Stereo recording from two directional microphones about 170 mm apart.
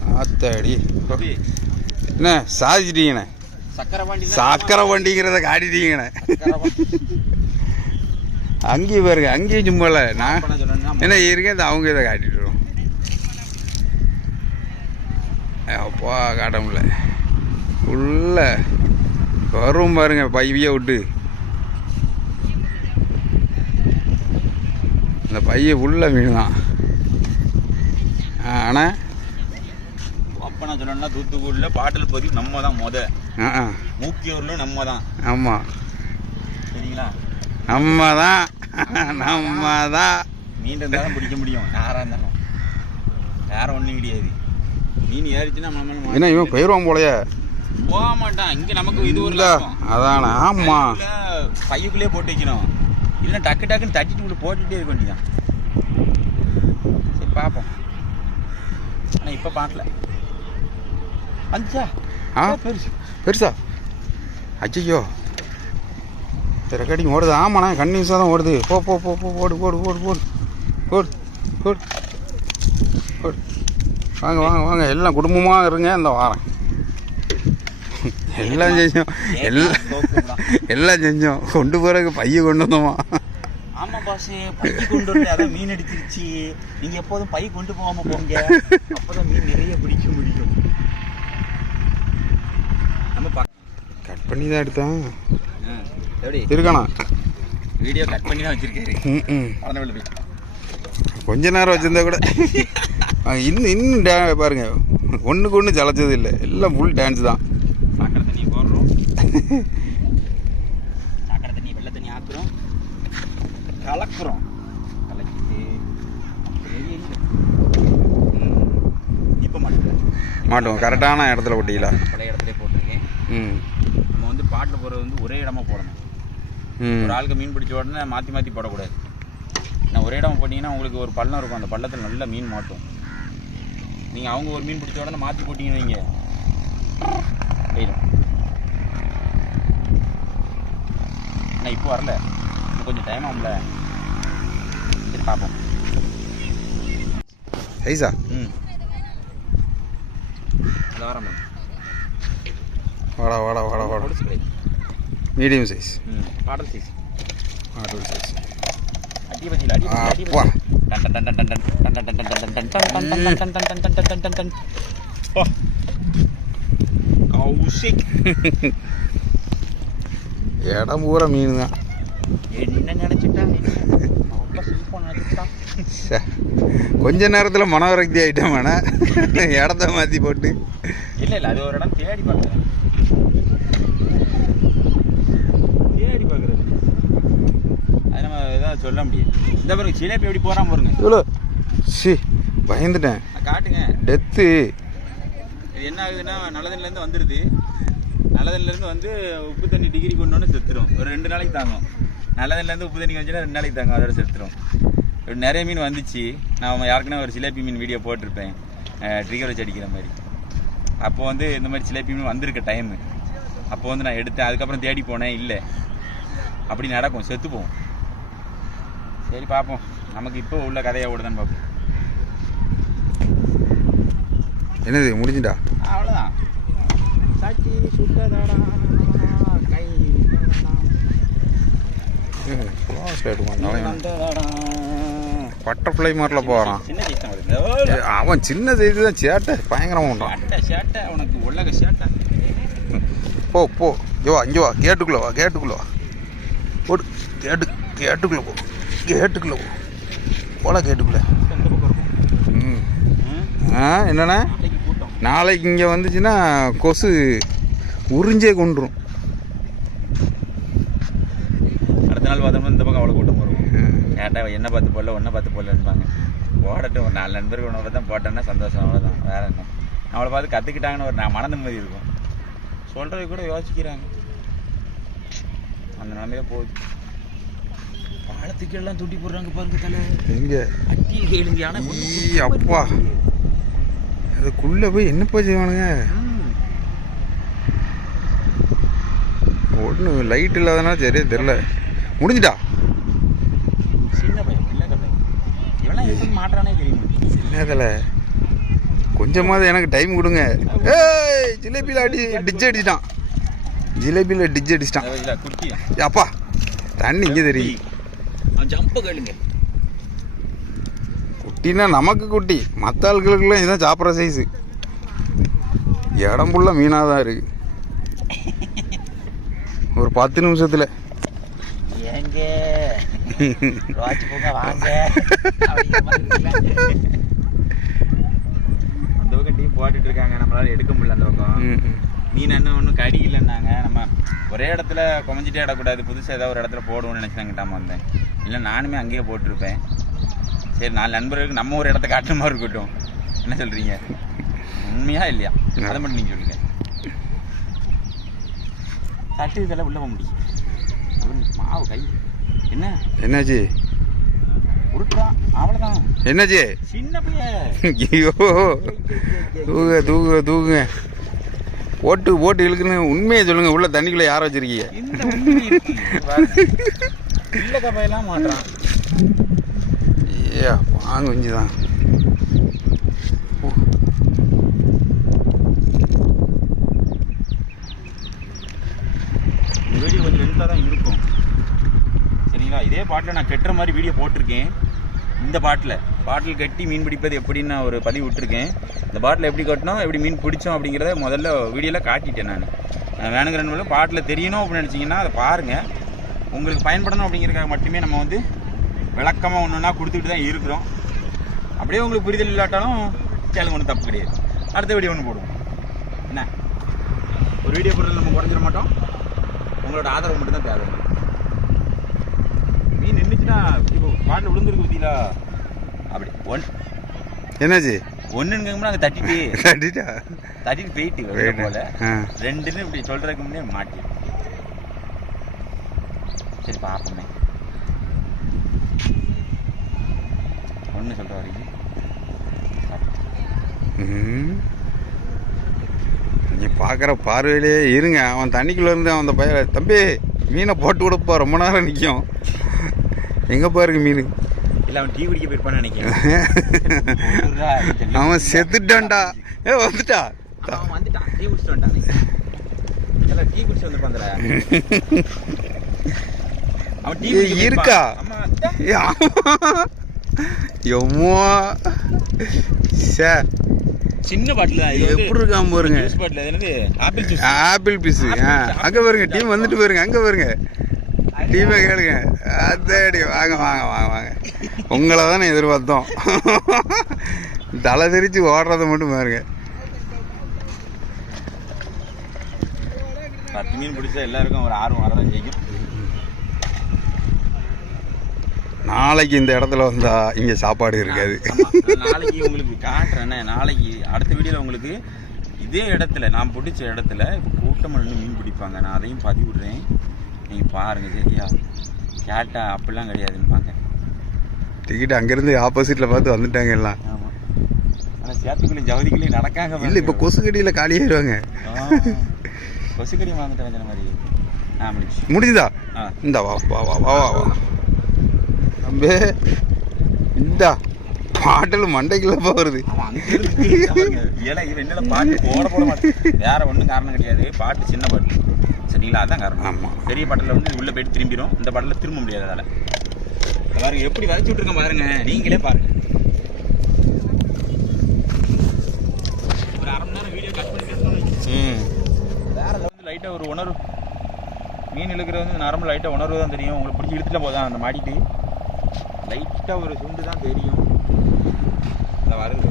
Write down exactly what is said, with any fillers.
ஆத்தாடி என்ன சாதிச்சிட்டீங்கண்ணே, சக்கரை வண்டி சக்கரை வண்டிங்கிறத காட்டிட்டீங்கண்ணே. அங்கேயும் பாருங்க, அங்கேயும் சும்மா இல்லை, நான் என்ன இருக்கேன் அவங்க இதை காட்டிட்டுருவோம். அப்பா காட்ட முடியல, உள்ள வரும் பாருங்க பைய விட்டு, அந்த பைய உள்ள மீன் தான். ஆனால் அப்பனா சொன்னா தூத்துக்குடியில் பாட்டில் பதிவு நம்ம தான் முத, மூக்கியூர்ல நம்ம தான். ஆமாம் சரிங்களா, நம்ம தான் நம்ம தான் மீன் இருந்தாலும் பிடிக்க முடியும், யாராக இருந்தாலும் வேற ஒன்றும் கிடையாது. மீன் ஏறிச்சுன்னா நம்ம என்ன இவன் போயிடுவான் போலையே, போக மாட்டான். இங்கே நமக்கு இது ஒரு அதானே. ஆமாம், பையுக்குள்ளேயே போட்டு வைக்கணும், இல்லைன்னா டக்கு டக்குன்னு தட்டிட்டு விட்டு போட்டுகிட்டே இருக்க வேண்டியதான். சரி பார்ப்போம். ஆனால் இப்போ பார்க்கல. அஞ்சா ஆ பெருசு பெருசா அச்சோ ரெக்கார்டிங் ஓடுது. ஆமாண்ணா கன்னியூஸாக தான் ஓடுது. போ போ போ போ ஓடு ஓடு ஓடு ஓடு ஓடு ஓடு ஓடு. வாங்க வாங்க வாங்க, எல்லாம் குடும்பமாக இருங்க. இந்த வாரம் எல்லாம் செஞ்சோம், எல்லாம் எல்லாம் செஞ்சோம். கொண்டு போகிறதுக்கு பைய கொண்டு வந்தோமா? ஆமாம் பாஸ், பைய கொண்டு வந்து அதான் மீன் அடிச்சிருச்சு. நீங்கள் எப்போதும் பை கொண்டு போகாமல் போங்க, அப்போ தான் மீன் நிறைய பிடிக்க முடியும். நம்ம கட் பண்ணி தான் எடுத்தேன். எப்படி இருக்கானா? வீடியோ கட் பண்ணி தான் வச்சிருக்காரு. ம் கொஞ்ச நேரம் வச்சிருந்தா கூட இன்னும் இன்னும் டே பாருங்க, ஒன்றுக்கு ஒன்று ஜலைச்சது இல்லை, எல்லாம் ஃபுல் டான்ஸ் தான். சாக்கடை தண்ணி போடுறோம், சாக்கடை தண்ணி வெள்ளை தண்ணி ஆக்குறோம், கலக்குறோம், கலக்கிட்டு இப்போ மாட்டோம் மாட்டோம் கரெக்டான இடத்துல போட்டிங்களா? பழைய இடத்துல போட்டிருக்கேன். ம் நம்ம வந்து பாட்டில் போடுறது வந்து ஒரே இடமா போடணும். ஒரு ஆளுக்கு மீன் பிடிச்ச உடனே மாற்றி மாற்றி போடக்கூடாது. நான் ஒரே இடம் போட்டிங்கன்னா உங்களுக்கு ஒரு பள்ளம் இருக்கும், அந்த பள்ளத்தில் நல்ல மீன் மாட்டும். நீங்கள் அவங்க ஒரு மீன் பிடிச்ச உடனே மாற்றி போட்டிங்கன்னு வைங்க, போயிடும். ஆனால் இப்போ வரல, இன்னும் கொஞ்சம் டைம் ஆகும்ல. சரி பார்ப்போம். ஐசா ம் அது வரமா வாடா வாடா வாடா வாடா மீடியம் சைஸ். ம் பாடல் சைஸ் பாடல் சைஸ். அடி பத்தில அடி அடி வா done done done done done done done done done done done done done done done. ஓ கௌஷிக் இடம் பூரா மீன் தான். என்ன நினைச்சிட்டான்? ரொம்ப சிம்பிள் நினைச்சிட்டான். கொஞ்ச நேரத்தில் மனவரக்தி ஆகிட்டோம். வேணா இடத்த மாற்றி போட்டு இல்லை இல்லை அது ஒரு இடம் தேடி பார்க்குறேன், தேடி பார்க்குறது அது நம்ம எதாவது சொல்ல முடியாது. இந்த பிறகு சிலேபி எப்படி போகிறான் பாருங்க. இவ்வளோ சி பயந்துட்டேன். காட்டுங்க டெத்து. இது என்ன ஆகுதுன்னா நல்லதண்ணிலேருந்து வந்துடுது, நல்லதண்ணிலேருந்து வந்து உப்பு தண்ணி டிகிரி கொண்டு வந்து செத்துரும். ஒரு ரெண்டு நாளைக்கு தாங்கும். நல்லதண்ணிலேருந்து உப்பு தண்ணி வந்துச்சுன்னா ரெண்டு நாளைக்கு தாங்கும், அதோட செத்துரும். நிறைய மீன் வந்துச்சு. நான் யாருக்குன்னா ஒரு சிலேபி மீன் வீடியோ போட்டிருப்பேன், ட்ரிகர் வச்சு அடிக்கிற மாதிரி. அப்போ வந்து இந்த மாதிரி சிலேபி மீன் வந்திருக்க டைமு. அப்போ வந்து நான் எடுத்தேன், அதுக்கப்புறம் தேடி போனேன், இல்லை அப்படி நடக்கும், செத்து போவோம். சரி பார்ப்போம், நமக்கு இப்போ உள்ள கதையை ஓடுதான்னு பார்ப்போம். என்னது முடிஞ்சுட்டா? அவ்வளோதான். சாட்சி சுட்டதாடா கை பட்டர்ஃப்ளை மாதிரில போகிறான். அவன் சின்ன சைஸு தான், சேட்டை பயங்கரமாக பண்ணுறான். சேட்டை அவனுக்கு உலக சேட்டை. போ போ இங்கே வா, இங்கே வா, கேட்டுக்குள்ளே வா, கேட்டுக்குள்ளே வா, போடு கேட்டு கேட்டுக்குள்ளே போ, கேட்டுக்குள்ளே போ போல கேட்டுக்குள்ளே. ம் ஆ என்னண்ணா நாளைக்கு இங்கே வந்துச்சுன்னா கொசு உறிஞ்சே கொண்டுரும். அடுத்த நாள் பார்த்தோம்னா இந்த பக்கம் அவ்வளோ கூட்டம் வரும். கேட்டா என்ன பார்த்து போடல ஒன்றை பார்த்து போடலன்பாங்க. போடட்டும், ஒரு நாலு நண்பர்கள் ஒன்று பார்த்தா போட்டேன்னா சந்தோஷம், அவ்வளோதான். வேறு என்ன, அவளை பார்த்து கற்றுக்கிட்டாங்கன்னு ஒரு நான் மன நிம்மதி இருக்கும். சொல்கிறது கூட யோசிக்கிறாங்க, அந்த நிலைமையில போகுது. பாலத்துக்கெல்லாம் தூட்டி போடுறாங்க பாருங்க தலை. எங்க அட்டி கேளுங்க. ஆனா அப்பா அதுக்குள்ள போய் என்னப்பா செய்வானுங்க? ஒன்றும் லைட் இல்லாதனால சரியா தெரியல. முடிஞ்சிட்டா சின்ன பையன் இல்லை கதை இவெல்லாம் எதுவும் மாட்டானே தெரியும். என்ன தலை கொஞ்சமாவது எனக்கு டைம் கொடுங்க. ஏய் ஜிலேபியில் அடி டிஜ் அடிச்சிட்டான். ஜிலேபியில் டிஜ் அடிச்சிட்டான். அப்பா தண்ணி இங்கே தெரியும். குட்டினா நமக்கு குட்டி, மற்ற ஆட்களுக்குலாம் இதுதான் சாப்பிட்ற சைஸு. இடம் ஃபுல்லாக மீனாக தான் இருக்கு. ஒரு பத்து நிமிஷத்தில் அந்த பக்கம் டீம் போட்டுட்டு இருக்காங்க. நம்மளால எடுக்க முடியல அந்த பக்கம். மீன் இன்னும் ஒன்றும் கடி இல்லைன்னாங்க. நம்ம ஒரே இடத்துல குறைஞ்சிட்டே இடக்கூடாது, புதுசாக ஏதாவது ஒரு இடத்துல போடுவோம்னு நினச்சினாங்கிட்டாம வந்தேன். இல்லை நானுமே அங்கேயே போட்டிருப்பேன். சரி நாலு நண்பர்களுக்கு நம்ம ஒரு இடத்த காட்டுற மாதிரி இருக்கட்டும். என்ன சொல்கிறீங்க, உண்மையா இல்லையா? அதை மட்டும் நீங்கள் சொல்லுங்க. தட்டு இதெல்லாம் உள்ள போக முடியும். மாவு கை என்ன என்னாச்சு? உருட்டுறான் அவ்வளோதான். என்னாச்சு? சின்ன பையன். ஐயோ தூங்க தூங்க தூங்க ஓட்டு ஓட்டு இழுக்குன்னு உண்மையை சொல்லுங்க. உள்ள தண்ணிக்குள்ள யாரை வச்சிருக்கீங்க? ஏ வாங்க கொஞ்சம் வீடியோ கொஞ்சம் லென்த்தாக தான் இருக்கும் சரிங்களா. இதே பாட்டில் நான் கெட்டுற மாதிரி வீடியோ போட்டிருக்கேன். இந்த பாட்டில் பாட்டில் கட்டி மீன் பிடிப்பது எப்படின்னு நான் ஒரு பதிவு விட்டுருக்கேன். இந்த பாட்டில் எப்படி கட்டினோம், எப்படி மீன் பிடிச்சோம் அப்படிங்கிறத முதல்ல வீடியோவில் காட்டிட்டேன். நான் வேணுங்கிற நண்பர்கள் பாட்டில் தெரியணும் அப்படின்னு நினச்சிங்கன்னா அதை பாருங்கள். உங்களுக்கு பயன்படணும் அப்படிங்கிறதுக்காக மட்டுமே நம்ம வந்து விளக்கமாக ஒன்று ஒன்றா கொடுத்துக்கிட்டு தான் இருக்கிறோம். அப்படியே உங்களுக்கு புரிதல் இல்லாட்டாலும் கேளுங்க, ஒன்றும் தப்பு கிடையாது. அடுத்த வீடியோ ஒன்று போடுவோம். என்ன ஒரு வீடியோ போடுறது நம்ம குறைஞ்சிட மாட்டோம். உங்களோட ஆதரவு மட்டும்தான் தேவை. மீன் நின்றுச்சுன்னா இப்போ பாட்டில் விழுந்துருக்கு பற்றிங்களா? அப்படி ஒன் என்னாச்சு ஒன்றுங்கம்னா அங்கே தட்டிட்டு தட்டிட்டா தட்டிட்டு போயிட்டு போல ரெண்டுன்னு இப்படி சொல்கிறதுக்கு முன்னே மாட்டி. சரி பார்ப்போமே. ஒன்று சொல்கிற வரைக்கும் நீங்கள் பார்க்குற பார்வையிலே இருங்க. அவன் தண்ணிக்குள்ளே இருந்து அவன் அந்த பைய தம்பி மீனை போட்டு கொடுப்பா, ரொம்ப நேரம் நிற்கும். எங்கே பாருங்க மீன் இல்லை, அவன் டீ குடிக்க போயிருப்பான்னு நினைக்கிறேன். அவன் செத்துட்டான்டா. ஏ வந்துட்டா அவன் வந்துட்டான். டீ குடிச்சிட்டு வந்துட்டான். எல்லாம் டீ குடிச்சு வந்து பந்தல அவன் டீ இருக்கா? எம்மோ சார் சின்ன பாட்டில் எப்படி இருக்காம பாருங்க. ஆப்பிள் பீஸ் அங்கே பாருங்க. டீம் வந்துட்டு பாருங்க. அங்கே பாருங்க டீமை கேளுங்க. அதடி வாங்க வாங்க வாங்க வாங்க. உங்களை தானே எதிர்பார்த்தோம். தலை தெரிச்சு ஓடுறத மட்டும் பாருங்க. பத்து மீன் பிடிச்சா எல்லாருக்கும் ஒரு ஆர்வம் வரதான் செய்யும். நாளைக்கு இந்த இடத்துல வந்தா இங்க சாப்பாடு இருக்காது. நாளைக்கு உங்களுக்கு காட்டுறேன்னே. நாளைக்கு அடுத்த வீடியோல உங்களுக்கு இதே இடத்துல நான் பிடிச்ச இடத்துல கூட்டமாக நின்று மீன் பிடிப்பாங்க. நான் அதையும் பதிவு விடுறேன், நீங்க பாருங்க சரியா. கேட்டா அப்படிலாம் கிடையாதுன்னு பாங்க. டிக்கெட் அங்கிருந்து ஆப்போசிட்ல பார்த்து வந்துட்டாங்க எல்லாம். ஆமா ஆனால் சேத்துக்குள்ளே ஜவதிக்குள்ளே நடக்காங்க. இல்லை இப்போ கொசுக்கடியில் காலியாயிருவாங்க. கொசுக்கடி வாங்கிட்டு மாதிரி ஆ முடிச்சு முடிஞ்சுதா? இந்த வா வா வா வா வா அம்பே இந்த பாட்டில் மண்டைக்குள்ளப்பா வருது. ஏன்னா இவன் என்னென்ன பாட்டு போட போட மாட்டேன். வேற ஒன்றும் காரணம் கிடையாது. பாட்டு சின்ன பாட்டு சரிங்களா, அதான் காரணம். ஆமாம் பெரிய பாட்டில் வந்து உள்ளே போயிட்டு திரும்பிடும். இந்த பாட்டில் திரும்ப முடியாது. அதில் பாருங்க எப்படி வதச்சி விட்ருக்கேன் பாருங்க, நீங்களே பாருங்க. ஒரு அரை மணி நேரம் வீடியோ கட் பண்ணிட்டு ம் வேற வந்து லைட்டாக ஒரு உணர்வு மீன் இழுக்கிறது வந்து நார்மல் லைட்டாக உணர்வு தான் தெரியும். உங்களுக்கு பிடிச்சி இழுத்துட்டு போதான் அந்த மாட்டிட்டு லைட்டாக ஒரு சுண்டு தான் தெரியும். அந்த வருது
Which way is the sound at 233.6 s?
Centre (ahead or behind).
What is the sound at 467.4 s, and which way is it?
Speech, centre (ahead or behind).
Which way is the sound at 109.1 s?
10° left (ahead or behind).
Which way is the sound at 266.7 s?
Centre (ahead or behind).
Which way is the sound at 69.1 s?
5° right (ahead or behind).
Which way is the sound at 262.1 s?
Centre (ahead or behind).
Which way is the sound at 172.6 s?
Centre (ahead or behind).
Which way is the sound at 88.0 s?
5° left (ahead or behind).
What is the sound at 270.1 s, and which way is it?
Speech, centre (ahead or behind).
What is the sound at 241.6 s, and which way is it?
Speech, 75° left (ahead or behind).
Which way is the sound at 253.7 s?
5° right (ahead or behind).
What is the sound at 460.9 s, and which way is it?
Speech, 5° right (ahead or behind).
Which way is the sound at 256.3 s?
Centre (ahead or behind).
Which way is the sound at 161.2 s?
45° left (ahead or behind).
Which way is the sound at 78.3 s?
Centre (ahead or behind).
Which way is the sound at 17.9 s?
5° left (ahead or behind).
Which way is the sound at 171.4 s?
10° left (ahead or behind).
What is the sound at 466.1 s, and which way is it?
Speech, 55° left (ahead or behind).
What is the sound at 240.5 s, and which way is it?
Speech, 50° left (ahead or behind).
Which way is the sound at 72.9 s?
Centre (ahead or behind).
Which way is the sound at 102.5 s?
85° left.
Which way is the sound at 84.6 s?
10° left (ahead or behind).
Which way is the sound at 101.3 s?
Centre (ahead or behind).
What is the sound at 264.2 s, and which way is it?
Speech, centre (ahead or behind).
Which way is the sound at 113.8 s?
15° left (ahead or behind).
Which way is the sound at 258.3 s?
5° left (ahead or behind).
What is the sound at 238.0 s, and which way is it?
Speech, centre (ahead or behind).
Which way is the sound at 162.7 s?
15° left (ahead or behind).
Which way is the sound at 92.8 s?
30° left (ahead or behind).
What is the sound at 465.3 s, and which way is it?
Speech, 5° left (ahead or behind).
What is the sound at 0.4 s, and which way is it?
Speech, centre (ahead or behind).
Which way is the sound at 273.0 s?
Centre (ahead or behind).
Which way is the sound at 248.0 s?
5° left (ahead or behind).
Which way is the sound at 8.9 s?
15° left (ahead or behind).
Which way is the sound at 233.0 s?
10° left (ahead or behind).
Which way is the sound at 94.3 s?
Centre (ahead or behind).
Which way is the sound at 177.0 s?
Centre (ahead or behind).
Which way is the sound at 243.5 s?
Centre (ahead or behind).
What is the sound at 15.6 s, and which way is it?
Speech, 5° left (ahead or behind).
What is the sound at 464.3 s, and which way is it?
Speech, 65° left (ahead or behind).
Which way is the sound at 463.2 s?
Centre (ahead or behind).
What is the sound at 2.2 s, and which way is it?
Speech, centre (ahead or behind).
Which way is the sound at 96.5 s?
5° left (ahead or behind).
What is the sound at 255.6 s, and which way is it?
Speech, 10° left (ahead or behind).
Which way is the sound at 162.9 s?
35° left (ahead or behind).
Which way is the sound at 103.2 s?
5° left (ahead or behind).